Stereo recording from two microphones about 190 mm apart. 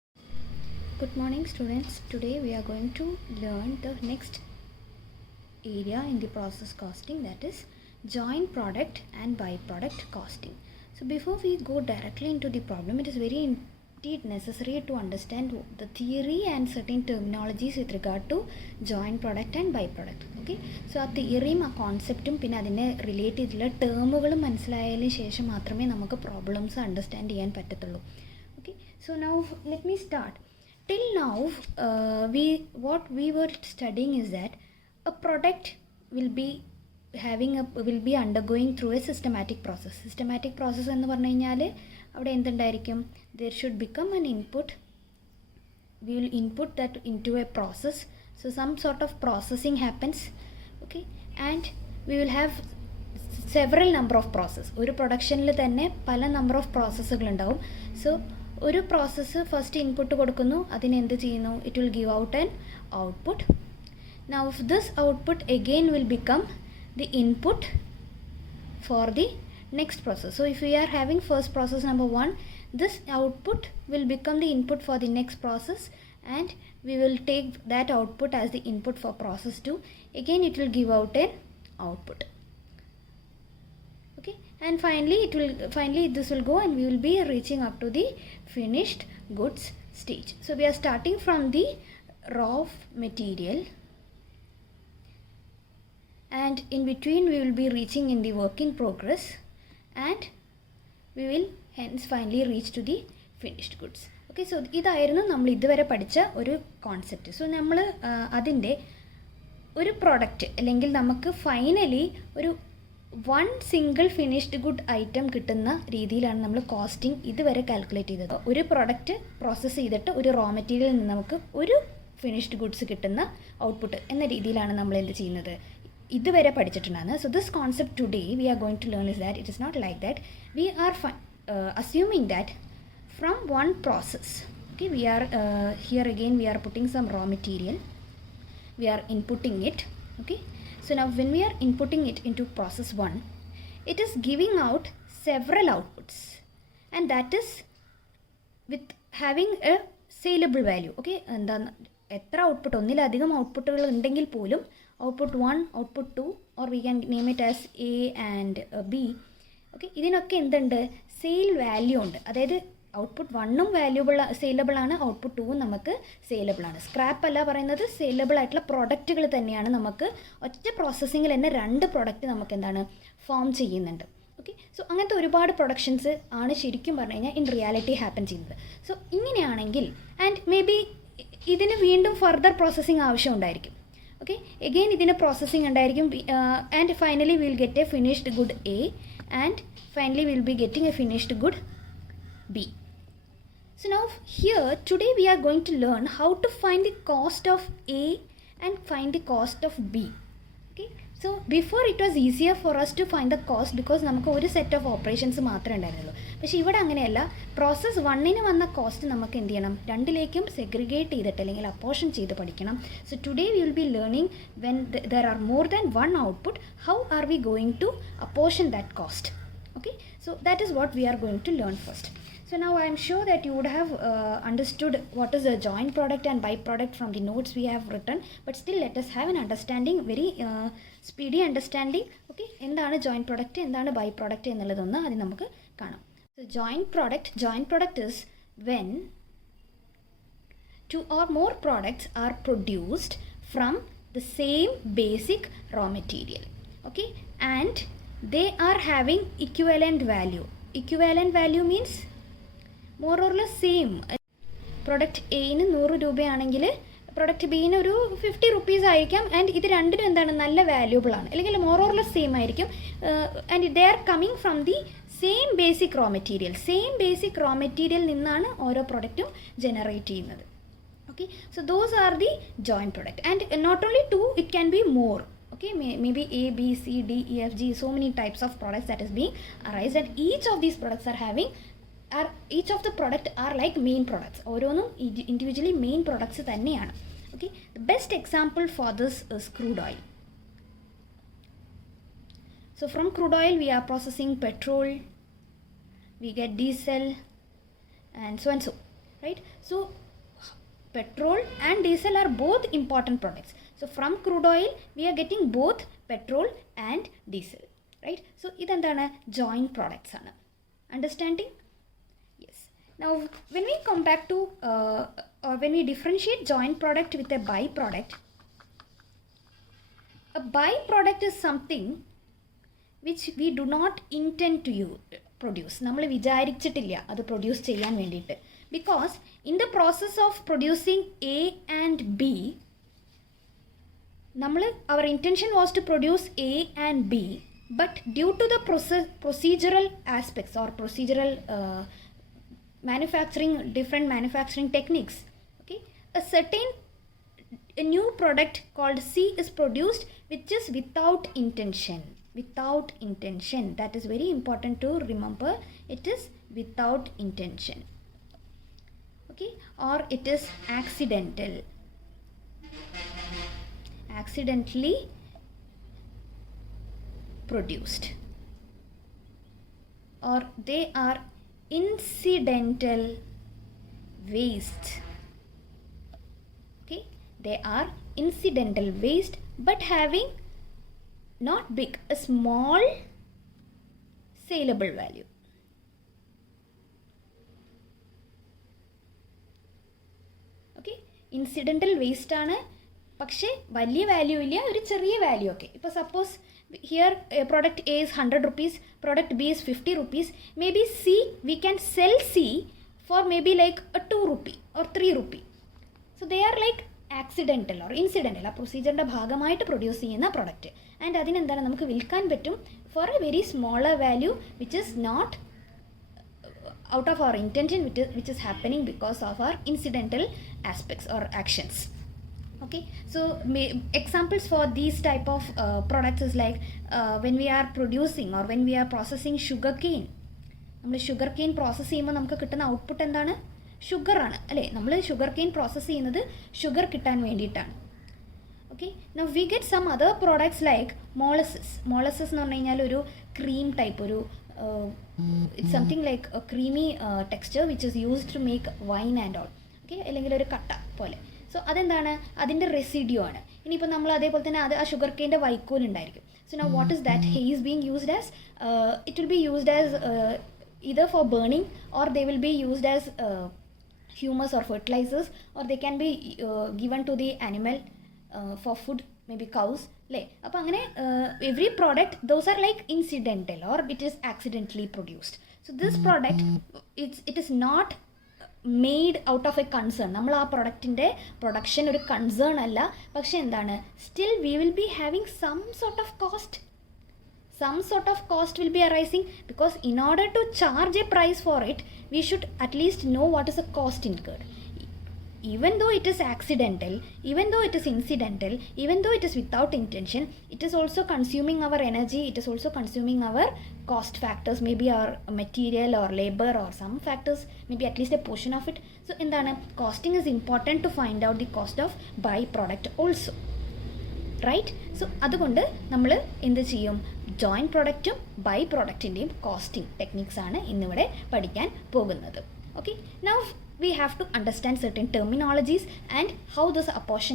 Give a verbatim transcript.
Good morning students. Today we are going to learn the next area in the process costing, that is joint product and byproduct costing. So before we go directly into the problem, it is very indeed necessary to understand the theory and certain terminologies with regard to joint product and byproduct. Okay, so ആ തിയറിയും ആ കോൺസെപ്റ്റും പിന്നെ അതിനെ relate ചെയ്തിട്ടുള്ള ടേമുകളും മനസ്സിലായതിന് ശേഷം മാത്രമേ നമുക്ക് problems understand ചെയ്യാൻ പറ്റത്തുള്ളൂ. Okay, so now let me start. Till now uh, we what we were studying is that a product will be having a will be undergoing through a systematic process. Systematic process എന്ന് പറഞ്ഞു കഴിഞ്ഞാൽ അവിടെ എന്തുണ്ടായിരിക്കും? There should become an input. We will input that into a process. So some sort of processing happens. Okay, and we will have several number of process. ഒരു പ്രൊഡക്ഷനിൽ തന്നെ പല number of പ്രോസസ്സുകൾ ഉണ്ടാവും. So ഒരു പ്രോസസ്സ് ഫസ്റ്റ് ഇൻപുട്ട് കൊടുക്കുന്നു, അതിന് എന്ത് ചെയ്യുന്നു? It will give out an output. Now this output again will become the input for the next process. So if we are having first process number one, this output will become the input for the next process, and we will take that output as the input for process two. Again it will give out an output. Okay, and finally it will finally this will go and we will be reaching up to the finished goods stage. So we are starting from the raw material, and in between we will be reaching in the work in progress, and we will hence finally reach to the finished goods. Okay, so ഇതായിരുന്നു നമ്മൾ ഇതുവരെ പഠിച്ച ഒരു concept. So നമ്മൾ അതിൻ്റെ ഒരു product അല്ലെങ്കിൽ നമുക്ക് ഫൈനലി ഒരു one single finished good item കിട്ടുന്ന രീതിയിലാണ് നമ്മൾ കോസ്റ്റിംഗ് ഇതുവരെ കാൽക്കുലേറ്റ് ചെയ്തത്. ഒരു പ്രോഡക്റ്റ് പ്രോസസ്സ് ചെയ്തിട്ട് ഒരു റോ മെറ്റീരിയലിൽ നിന്ന് നമുക്ക് ഒരു ഫിനിഷ്ഡ് ഗുഡ്സ് കിട്ടുന്ന ഔട്ട്പുട്ട് എന്ന രീതിയിലാണ് നമ്മൾ എന്ത് ചെയ്യുന്നത് ഇതുവരെ പഠിച്ചിട്ടുണ്ടാണ്. So this concept today we are going to learn is that it is not like that we R assuming that from one process. Okay, V are here again we are putting some raw material, V R inputting it. Okay, so now when we are inputting it into process one, it is giving out several outputs, and that is with having a saleable value. Okay, എന്താ എത്ര output ഒന്നിലധികം ഔട്ട്പുട്ടുകൾ ഉണ്ടെങ്കിൽ പോലും output one, output to, or we can name it as A and B. Okay, ഇതിനൊക്കെ എന്തുണ്ട്? Sale value ഉണ്ട്. അതായത് ഔട്ട്പുട്ട് വണ്ണും വാല്യൂബിൾ സെയിലബിളാണ്, ഔട്ട്പുട്ട് ടൂവും നമുക്ക് സെയിലബിളാണ്. സ്ക്രാപ്പ് അല്ല പറയുന്നത്, സെയിലബിൾ ആയിട്ടുള്ള പ്രൊഡക്റ്റുകൾ തന്നെയാണ്. നമുക്ക് ഒറ്റ പ്രോസസ്സിങ്ങിൽ തന്നെ രണ്ട് പ്രൊഡക്റ്റ് നമുക്ക് എന്താണ് ഫോം ചെയ്യുന്നുണ്ട്. ഓക്കെ, സോ അങ്ങനത്തെ ഒരുപാട് പ്രൊഡക്ഷൻസ് ആണ് ശരിക്കും പറഞ്ഞു കഴിഞ്ഞാൽ ഇൻ റിയാലിറ്റി ഹാപ്പൻ ചെയ്യുന്നത്. സോ ഇങ്ങനെയാണെങ്കിൽ ആൻഡ് മേ ബി ഇതിന് വീണ്ടും ഫർദർ പ്രോസസ്സിങ് ആവശ്യം ഉണ്ടായിരിക്കും. ഓക്കെ, എഗെയിൻ ഇതിന് പ്രോസസ്സിങ് ഉണ്ടായിരിക്കും, and finally will get A finished good A, and finally will be getting A finished good B. So now here today we are going to learn how to find the cost of A and find the cost of B. Okay, so before it was easier for us to find the cost because നമുക്ക് ഒരു set of operations മാത്രമേ ഉണ്ടായിരുന്നുള്ളൂ. പക്ഷേ ഇവിടെ അങ്ങനെയല്ല. Process വണ്ണിന് വന്ന cost നമുക്ക് എന്ത് ചെയ്യണം? രണ്ടിലേക്കും സെഗ്രിഗേറ്റ് ചെയ്തിട്ട് അല്ലെങ്കിൽ അപ്പോർഷൻ ചെയ്ത് പഠിക്കണം. So today we will be learning when there are more than one output, how are we going to apportion that cost. Okay, so that is what we are going to learn first. So now I am sure that you would have uh, understood what is a joint product and byproduct from the notes we have written, but still let us have an understanding, very uh, speedy understanding. Okay, endana joint product, endana byproduct ennalladonna adu namukku kaanam. So joint product, joint product is when two or more products are produced from the same basic raw material. Okay, and they are having equivalent value. Equivalent value means more or less same. Product എയിന് നൂറ് രൂപയാണെങ്കിൽ product bin ഒരു fifty rupees ആയിരിക്കാം, and ഇത് രണ്ടിനും എന്താണ് നല്ല valuable ആണ്, അല്ലെങ്കിൽ more or less same ആയിരിക്കും. And they are coming from the same basic raw material. Same basic raw material നിന്നാണ് ഓരോ പ്രൊഡക്റ്റും ജനറേറ്റ് ചെയ്യുന്നത്. Okay, so those are the joint product, and not only two, it can be more. Okay, may, maybe A, B, C, D, E, F, G, so many types of products that is being arise, and each of these products are having are each of the product are like main products. Oronum individually main products thanneyaanu. Okay, the best example for this is crude oil. So from crude oil we are processing petrol, we get diesel, and so and so, right? So petrol and diesel are both important products. So from crude oil we are getting both petrol and diesel, right? So idendana joint products aanu. Understanding? Yes. Now when we come back to uh, or when we differentiate joint product with a byproduct, a byproduct is something which we do not intend to use, produce. നമ്മൾ വിചാരിച്ചിട്ടില്ല അത് produce ചെയ്യാൻ വേണ്ടിയിട്ട്. Because in the process of producing A and B, നമ്മൾ our intention was to produce A and B, but due to the process, procedural aspects or procedural uh, manufacturing, different manufacturing techniques, okay, a certain a new product called C is produced which is without intention. Without intention. That is very important to remember. It is without intention. Okay, or it is accidental. Accidentally produced. Or they are incidental waste. Okay, they are incidental waste but having not big, a small saleable value. Okay, incidental waste ആണ്, പക്ഷേ വലിയ value ഇല്ല, ഒരു ചെറിയ value ഒക്കെ. ഇപ്പോൾ suppose here product A is hundred rupees, product B is fifty rupees, may be C we can sell C four may be like A to rupee or three rupee. So they are like accidental or incidental, ആ പ്രൊസീജിയറിൻ്റെ ഭാഗമായിട്ട് produce ചെയ്യുന്ന product. And അതിനെന്താണ് നമുക്ക് വിൽക്കാൻ പറ്റും four A very smaller value which is not out of our intention, which which is happening because of our incidental aspects or actions. Okay, so may, examples for these type of uh, products is like uh, when we are producing or when we are processing sugar cane. നമ്മൾ sugar cane process ചെയ്യുമ്പോൾ നമുക്ക് കിട്ടുന്ന output എന്താണ്? ഷുഗറാണ് അല്ലേ? നമ്മൾ sugar cane process ചെയ്യുന്നത് sugar കിട്ടാൻ വേണ്ടിയിട്ടാണ്. Okay, now we get some other products like molasses. Molasses എന്ന് പറഞ്ഞു കഴിഞ്ഞാൽ ഒരു ക്രീം ടൈപ്പ്, ഒരു it's something like A creamy texture which is used to make wine and all. Okay, അല്ലെങ്കിൽ ഒരു കട്ട പോലെ. സോ അതെന്താണ്? അതിൻ്റെ റെസിഡ്യൂ ആണ്. ഇനിയിപ്പോൾ നമ്മൾ അതേപോലെ തന്നെ അത് ആ sugar കെയിൻ്റെ വൈക്കോലുണ്ടായിരിക്കും. So now what is that? Hey is being used as it will be used as either for burning or they will be used as uh, humus or fertilizers, or they can be uh, given to the animal uh, for food, maybe cows. Le appo angane uh, every product, those are like incidental or it is accidentally produced. So this product, it's it is not made out of a concern. നമ്മൾ ആ പ്രൊഡക്റ്റിൻ്റെ production ഒരു concern അല്ല, പക്ഷെ എന്താണ്, still we will be having some sort of cost. Some sort of cost will be arising, because in order to charge a price for it, we should at least know what is the cost incurred. Even though it is accidental, even though it is incidental, even though it is without intention, it is also consuming our energy, it is also consuming our cost factors, maybe our material or labor or some factors, maybe at least a portion of it. So in the costing is important to find out the cost of byproduct also. Right? So അതുകൊണ്ട് നമ്മൾ എന്ത് ചെയ്യും? Joint പ്രൊഡക്റ്റും by പ്രൊഡക്റ്റിൻ്റെയും costing techniques ആണ് ഇന്നിവിടെ പഠിക്കാൻ പോകുന്നത്. Okay, now we have to understand certain terminologies and how this apportion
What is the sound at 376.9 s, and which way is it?
A woman's voice, 40° left (ahead or behind).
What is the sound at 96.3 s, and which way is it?
A woman's voice, 50° left (ahead or behind).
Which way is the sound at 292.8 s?
45° left (ahead or behind).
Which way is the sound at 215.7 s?
50° left (ahead or behind).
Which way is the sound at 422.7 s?
45° left (ahead or behind).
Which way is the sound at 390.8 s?
40° left (ahead or behind).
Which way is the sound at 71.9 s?
45° left (ahead or behind).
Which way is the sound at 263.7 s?
40° left (ahead or behind).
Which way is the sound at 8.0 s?
50° left (ahead or behind).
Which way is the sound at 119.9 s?
40° left (ahead or behind).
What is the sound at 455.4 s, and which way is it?
A woman's voice, 40° left (ahead or behind).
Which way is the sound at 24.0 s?
45° left (ahead or behind).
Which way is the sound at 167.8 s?
45° left (ahead or behind).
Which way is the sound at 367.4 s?
45° left (ahead or behind).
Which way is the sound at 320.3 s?
45° left (ahead or behind).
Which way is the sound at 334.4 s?
40° left (ahead or behind).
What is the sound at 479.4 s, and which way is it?
A woman's voice, 35° left (ahead or behind).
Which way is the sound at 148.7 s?
45° left (ahead or behind).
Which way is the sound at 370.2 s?
45° left (ahead or behind).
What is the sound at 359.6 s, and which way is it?
A woman's voice, 45° left (ahead or behind).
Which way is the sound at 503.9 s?
35° left (ahead or behind).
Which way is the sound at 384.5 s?
40° left (ahead or behind).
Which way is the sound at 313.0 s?
50° left (ahead or behind).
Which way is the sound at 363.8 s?
45° left (ahead or behind).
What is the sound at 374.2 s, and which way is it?
A woman's voice, 45° left (ahead or behind).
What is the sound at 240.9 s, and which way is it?
A woman's voice, 45° left (ahead or behind).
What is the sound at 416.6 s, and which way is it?
A woman's voice, 40° left (ahead or behind).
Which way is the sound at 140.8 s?
45° left (ahead or behind).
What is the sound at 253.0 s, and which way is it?
A woman's voice, 45° left (ahead or behind).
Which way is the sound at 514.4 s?
40° left (ahead or behind).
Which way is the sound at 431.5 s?
40° left (ahead or behind).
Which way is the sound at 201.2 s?
40° left (ahead or behind).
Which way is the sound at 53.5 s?
40° left (ahead or behind).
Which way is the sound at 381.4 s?
40° left (ahead or behind).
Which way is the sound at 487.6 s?
35° left (ahead or behind).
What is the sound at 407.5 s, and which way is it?
A woman's voice, 35° left (ahead or behind).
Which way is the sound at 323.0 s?
50° left (ahead or behind).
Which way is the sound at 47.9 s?
45° left (ahead or behind).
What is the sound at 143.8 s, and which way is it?
A woman's voice, 45° left (ahead or behind).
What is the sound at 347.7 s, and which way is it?
A woman's voice, 45° left (ahead or behind).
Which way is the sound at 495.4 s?
40° left (ahead or behind).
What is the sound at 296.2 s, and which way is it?
A woman's voice, 45° left (ahead or behind).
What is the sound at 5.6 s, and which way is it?
A woman's voice, 55° left (ahead or behind).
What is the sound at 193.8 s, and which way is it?
A woman's voice, 40° left (ahead or behind).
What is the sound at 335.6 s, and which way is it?
A woman's voice, 40° left (ahead or behind).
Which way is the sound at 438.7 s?
40° left (ahead or behind).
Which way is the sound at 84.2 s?
50° left (ahead or behind).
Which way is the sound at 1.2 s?
50° left (ahead or behind).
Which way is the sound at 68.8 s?
45° left (ahead or behind).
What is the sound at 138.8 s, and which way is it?
A woman's voice, 45° left (ahead or behind).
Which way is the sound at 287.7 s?
45° left (ahead or behind).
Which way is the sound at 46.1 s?
45° left (ahead or behind).